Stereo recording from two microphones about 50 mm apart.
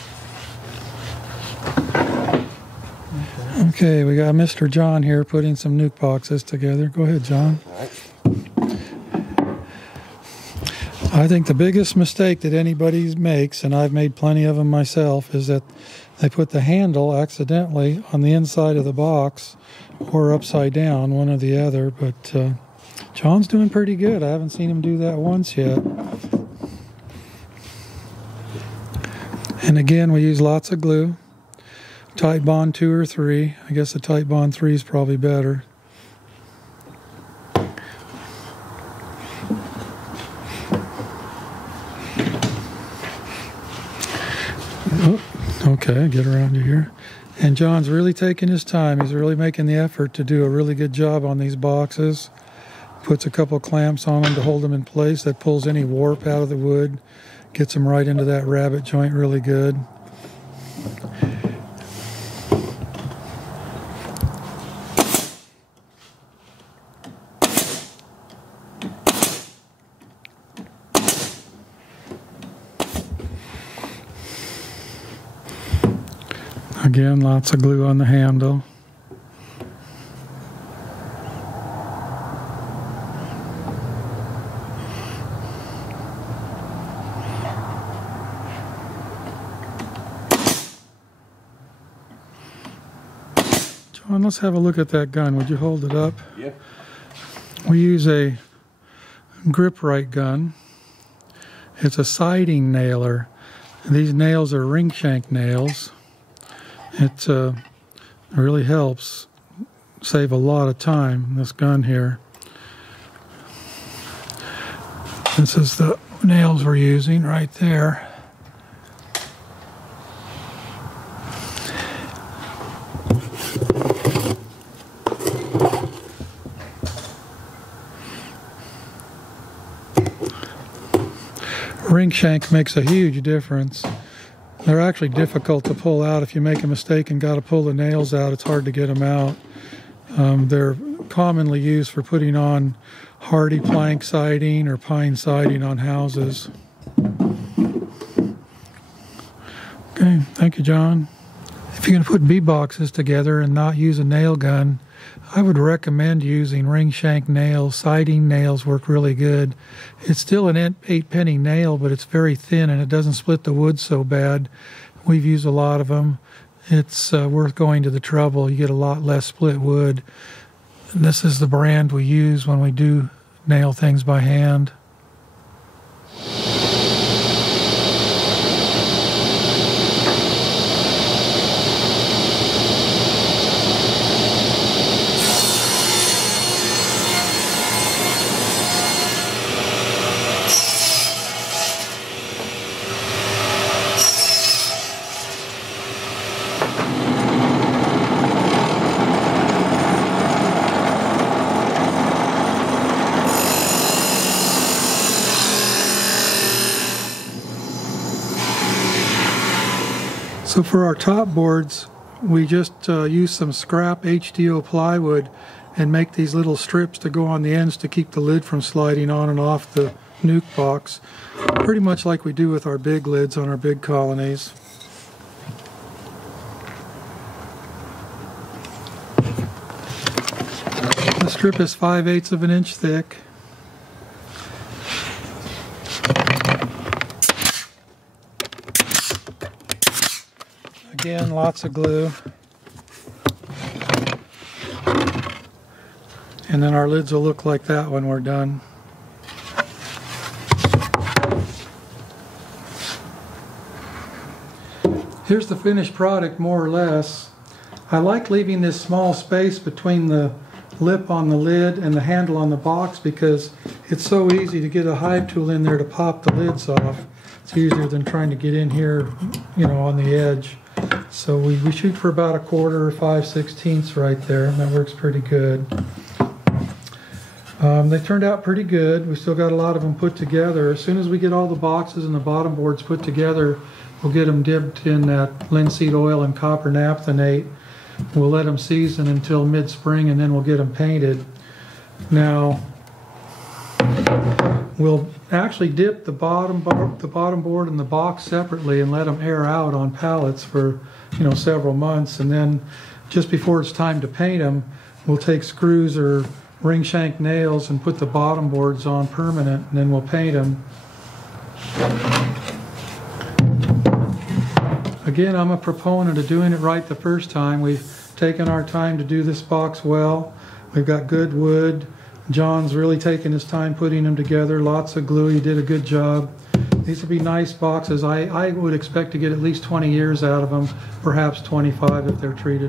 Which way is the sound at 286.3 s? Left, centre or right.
Right.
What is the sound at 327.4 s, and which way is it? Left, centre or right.
Speech, centre.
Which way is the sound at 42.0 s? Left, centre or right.
Centre.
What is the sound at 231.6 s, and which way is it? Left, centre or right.
Speech, centre.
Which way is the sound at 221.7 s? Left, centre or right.
Centre.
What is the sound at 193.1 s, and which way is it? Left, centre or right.
Train, centre.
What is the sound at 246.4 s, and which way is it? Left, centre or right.
Speech, right.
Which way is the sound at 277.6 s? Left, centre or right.
Right.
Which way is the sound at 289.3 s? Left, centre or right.
Right.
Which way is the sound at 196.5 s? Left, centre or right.
Centre.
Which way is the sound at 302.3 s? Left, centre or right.
Right.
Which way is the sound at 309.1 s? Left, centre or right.
Centre.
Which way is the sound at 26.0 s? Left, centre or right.
Centre.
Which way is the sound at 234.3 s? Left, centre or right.
Centre.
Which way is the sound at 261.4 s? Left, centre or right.
Right.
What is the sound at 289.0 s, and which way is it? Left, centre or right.
Speech, centre.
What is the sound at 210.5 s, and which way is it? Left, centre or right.
Speech, right.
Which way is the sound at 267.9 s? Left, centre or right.
Right.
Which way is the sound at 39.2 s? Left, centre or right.
Centre.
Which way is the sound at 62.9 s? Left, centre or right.
Centre.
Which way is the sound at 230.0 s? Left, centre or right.
Centre.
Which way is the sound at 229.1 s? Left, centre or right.
Centre.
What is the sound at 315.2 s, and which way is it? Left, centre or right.
Speech, right.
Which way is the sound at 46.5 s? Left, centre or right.
Centre.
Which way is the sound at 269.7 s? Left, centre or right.
Right.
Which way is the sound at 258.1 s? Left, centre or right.
Right.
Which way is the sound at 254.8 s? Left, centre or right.
Centre.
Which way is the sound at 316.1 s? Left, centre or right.
Centre.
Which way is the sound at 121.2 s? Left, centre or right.
Centre.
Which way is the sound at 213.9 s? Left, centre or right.
Centre.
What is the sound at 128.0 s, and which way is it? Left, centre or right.
Crow, left.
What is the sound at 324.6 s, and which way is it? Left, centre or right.
Speech, centre.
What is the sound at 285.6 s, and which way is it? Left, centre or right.
Speech, centre.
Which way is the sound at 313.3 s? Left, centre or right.
Centre.